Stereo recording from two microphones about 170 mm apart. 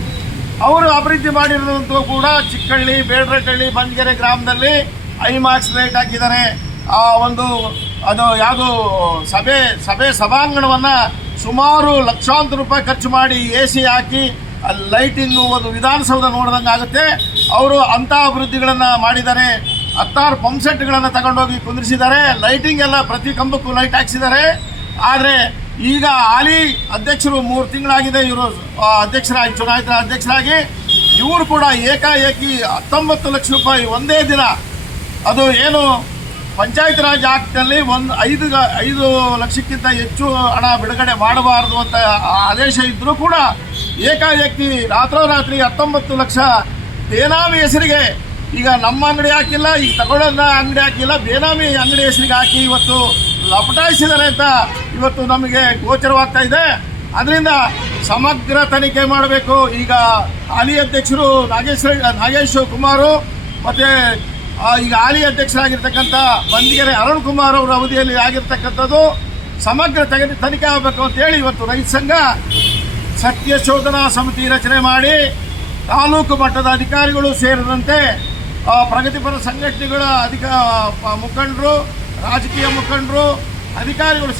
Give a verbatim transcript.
ಅವರು ಅಭಿವೃದ್ಧಿ ಮಾಡಿರೋದಂತೂ ಕೂಡ ಚಿಕ್ಕಹಳ್ಳಿ, ಬೇಡ್ರಕಳ್ಳಿ, ಬಂಜಗೆರೆ ಗ್ರಾಮದಲ್ಲಿ ಐಮಾಕ್ಸ್ ಲೈಟ್ ಹಾಕಿದ್ದಾರೆ. ಆ ಒಂದು ಅದು ಯಾವುದು ಸಭೆ ಸಭೆ ಸಭಾಂಗಣವನ್ನು ಸುಮಾರು ಲಕ್ಷಾಂತರ ರೂಪಾಯಿ ಖರ್ಚು ಮಾಡಿ ಎ ಸಿ ಹಾಕಿ ಲೈಟಿಂಗು ಒಂದು ವಿಧಾನಸೌಧ ನೋಡಿದಂಗೆ ಆಗುತ್ತೆ. ಅವರು ಅಂಥ ಅಭಿವೃದ್ಧಿಗಳನ್ನು ಮಾಡಿದ್ದಾರೆ. ಹತ್ತಾರು ಪಂಪ್ ಸೆಟ್ಗಳನ್ನು ತಗೊಂಡೋಗಿ ಕುಂದಿರಿಸಿದ್ದಾರೆ. ಲೈಟಿಂಗ್ ಎಲ್ಲ ಪ್ರತಿ ಕಂಬಕ್ಕೂ ಲೈಟ್ ಹಾಕ್ಸಿದ್ದಾರೆ. ಆದರೆ ಈಗ ಹಾಲಿ ಅಧ್ಯಕ್ಷರು ಮೂರು ತಿಂಗಳಾಗಿದೆ ಇವರು ಅಧ್ಯಕ್ಷರಾಗಿ ಚುನಾಯಿತ ಅಧ್ಯಕ್ಷರಾಗಿ ಇವರು ಕೂಡ ಏಕಾಏಕಿ ಹತ್ತೊಂಬತ್ತು ಲಕ್ಷ ರೂಪಾಯಿ ಒಂದೇ ದಿನ, ಅದು ಏನು ಪಂಚಾಯತ್ ರಾಜ್ ಆಕ್ಟ್ನಲ್ಲಿ ಒಂದು ಐದು ಐದು ಲಕ್ಷಕ್ಕಿಂತ ಹೆಚ್ಚು ಹಣ ಬಿಡುಗಡೆ ಮಾಡಬಾರ್ದು ಅಂತ ಆದೇಶ ಇದ್ದರೂ ಕೂಡ ಏಕಾಏಕಿ ರಾತ್ರೋರಾತ್ರಿ ಹತ್ತೊಂಬತ್ತು ಲಕ್ಷ ಬೇನಾಮಿ ಹೆಸರಿಗೆ, ಈಗ ನಮ್ಮ ಅಂಗಡಿ ಹಾಕಿಲ್ಲ, ಈಗ ತಗೊಳ್ಳೋದ ಅಂಗಡಿ ಹಾಕಿಲ್ಲ, ಬೇನಾಮಿ ಅಂಗಡಿ ಹೆಸರಿಗೆ ಹಾಕಿ ಇವತ್ತು ಲಪಟಾಯಿಸಿದ್ದಾರೆ ಅಂತ ಇವತ್ತು ನಮಗೆ ಗೋಚರವಾಗ್ತಾ ಇದೆ. ಅದರಿಂದ ಸಮಗ್ರ ತನಿಖೆ ಮಾಡಬೇಕು. ಈಗ ಹಾಲಿ ಅಧ್ಯಕ್ಷರು ನಾಗೇಶ್ ನಾಗೇಶ್ ಕುಮಾರು ಮತ್ತು ಈಗ ಹಾಲಿ ಅಧ್ಯಕ್ಷರಾಗಿರ್ತಕ್ಕಂಥ ಬಂಜಗೆರೆ ಅರುಣ್ ಕುಮಾರ್ ಅವರ ಅವಧಿಯಲ್ಲಿ ಆಗಿರ್ತಕ್ಕಂಥದ್ದು ಸಮಗ್ರ ತನಿಖೆ ತನಿಖೆ ಆಗಬೇಕು ಅಂತೇಳಿ ಇವತ್ತು ರೈತ ಸಂಘ ಸತ್ಯ ಶೋಧನಾ ಸಮಿತಿ ರಚನೆ ಮಾಡಿ ತಾಲೂಕು ಮಟ್ಟದ ಅಧಿಕಾರಿಗಳು ಸೇರಿದಂತೆ ಪ್ರಗತಿಪರ ಸಂಘಟನೆಗಳ ಅಧಿಕ ಮುಖಂಡರು, ರಾಜಕೀಯ ಮುಖಂಡರು, ಅಧಿಕಾರಿಗಳು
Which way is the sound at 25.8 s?
10° left (ahead or behind).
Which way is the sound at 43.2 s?
10° left (ahead or behind).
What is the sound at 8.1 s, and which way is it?
A man's voice, 10° left (ahead or behind).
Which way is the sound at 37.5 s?
15° left (ahead or behind).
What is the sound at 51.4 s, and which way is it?
A man's voice, 15° left (ahead or behind).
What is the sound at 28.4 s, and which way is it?
A man's voice, centre (ahead or behind).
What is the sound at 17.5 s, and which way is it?
Speech, 5° left (ahead or behind).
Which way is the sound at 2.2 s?
5° left (ahead or behind).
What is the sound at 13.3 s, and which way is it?
Speech, 15° left (ahead or behind).